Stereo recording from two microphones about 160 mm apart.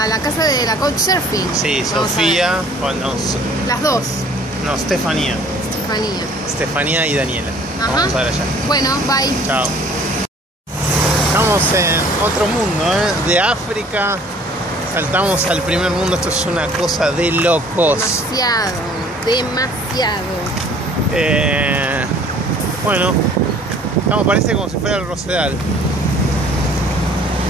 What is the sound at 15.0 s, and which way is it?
Speech, 10° right (ahead or behind).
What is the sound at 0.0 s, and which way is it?
Speech, 25° left (ahead or behind).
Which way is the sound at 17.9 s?
20° left (ahead or behind).